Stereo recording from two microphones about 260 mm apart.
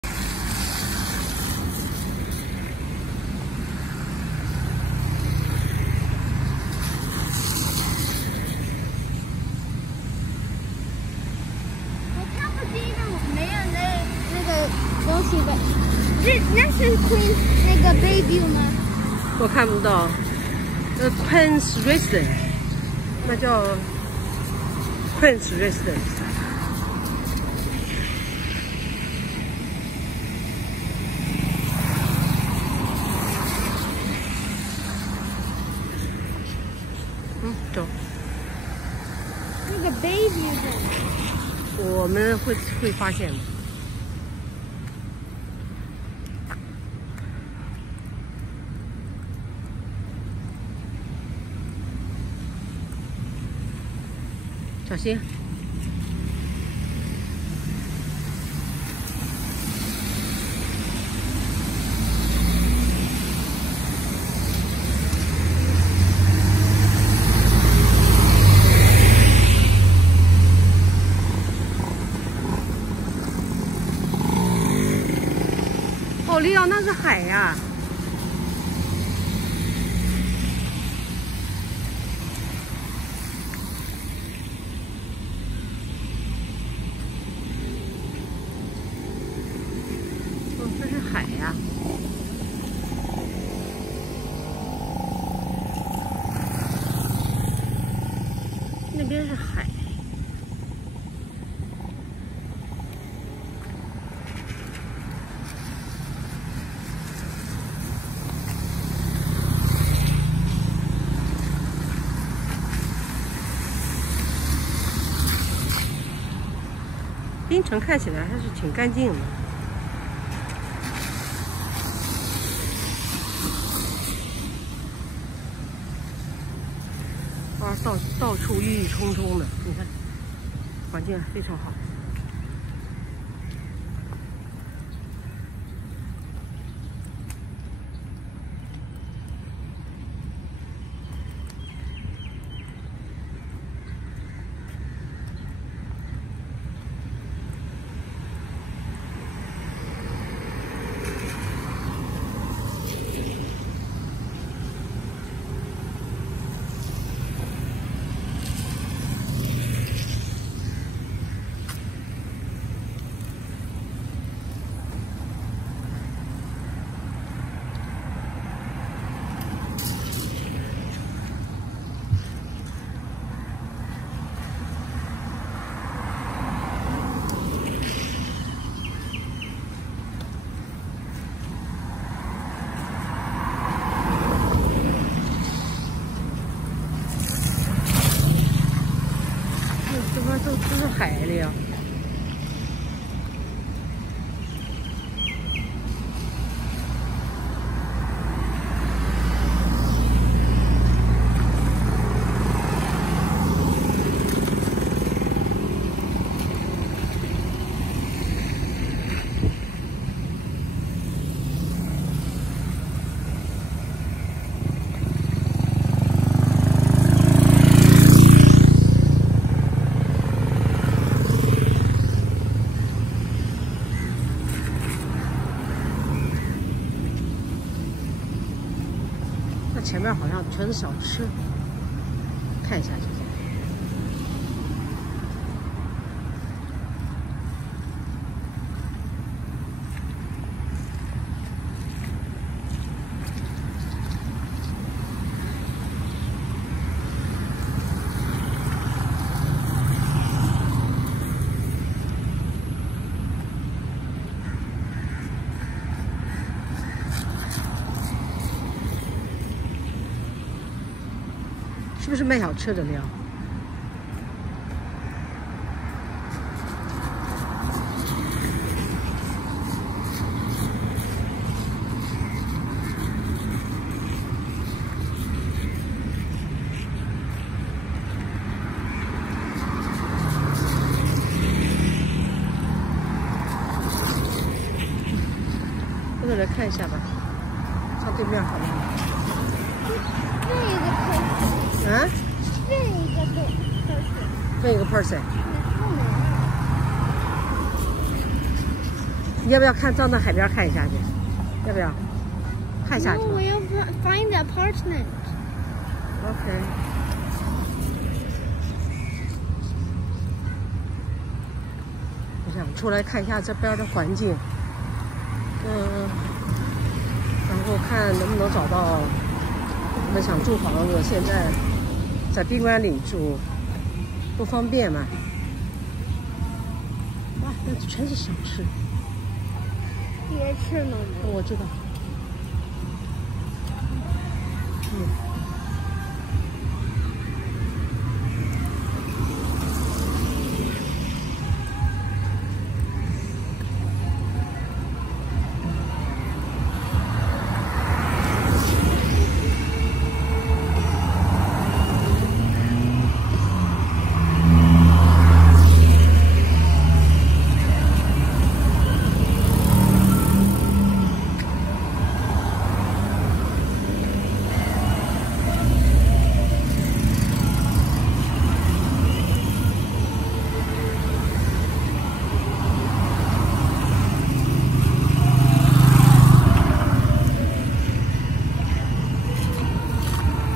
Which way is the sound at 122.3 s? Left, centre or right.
Right.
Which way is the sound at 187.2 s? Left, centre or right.
Centre.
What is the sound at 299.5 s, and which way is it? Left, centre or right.
Speech, centre.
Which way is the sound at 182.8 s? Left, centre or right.
Centre.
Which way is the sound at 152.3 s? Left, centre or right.
Centre.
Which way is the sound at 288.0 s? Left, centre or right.
Centre.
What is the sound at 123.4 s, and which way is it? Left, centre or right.
Vehicle, right.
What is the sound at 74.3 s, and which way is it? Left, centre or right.
Vehicle, right.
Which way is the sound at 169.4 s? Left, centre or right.
Centre.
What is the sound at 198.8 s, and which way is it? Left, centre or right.
Vehicle, centre.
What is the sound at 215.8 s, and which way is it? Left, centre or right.
Vehicle, centre.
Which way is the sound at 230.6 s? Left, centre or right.
Centre.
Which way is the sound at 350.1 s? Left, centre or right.
Left.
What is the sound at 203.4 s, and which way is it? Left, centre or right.
Vehicle, centre.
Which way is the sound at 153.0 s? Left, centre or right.
Right.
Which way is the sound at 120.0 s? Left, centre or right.
Centre.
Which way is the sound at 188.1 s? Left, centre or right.
Right.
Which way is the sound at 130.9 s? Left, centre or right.
Centre.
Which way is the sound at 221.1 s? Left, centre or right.
Centre.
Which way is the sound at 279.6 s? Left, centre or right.
Centre.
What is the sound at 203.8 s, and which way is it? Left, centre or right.
Vehicle, right.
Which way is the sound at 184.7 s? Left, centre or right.
Right.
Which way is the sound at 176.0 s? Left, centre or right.
Centre.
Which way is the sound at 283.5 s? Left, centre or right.
Centre.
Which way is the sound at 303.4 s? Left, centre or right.
Left.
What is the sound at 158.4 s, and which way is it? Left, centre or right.
Vehicle, centre.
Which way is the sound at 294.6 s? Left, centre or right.
Centre.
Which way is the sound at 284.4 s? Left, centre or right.
Right.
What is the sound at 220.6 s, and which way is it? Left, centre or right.
Vehicle, centre.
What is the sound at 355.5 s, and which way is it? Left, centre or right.
Vehicle, centre.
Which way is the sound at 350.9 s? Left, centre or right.
Centre.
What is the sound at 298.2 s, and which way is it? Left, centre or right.
Vehicle, right.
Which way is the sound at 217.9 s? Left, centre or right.
Centre.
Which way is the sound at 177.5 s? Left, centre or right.
Right.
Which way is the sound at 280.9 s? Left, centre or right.
Right.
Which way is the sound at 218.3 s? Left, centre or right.
Right.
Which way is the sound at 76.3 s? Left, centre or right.
Centre.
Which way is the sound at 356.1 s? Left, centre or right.
Right.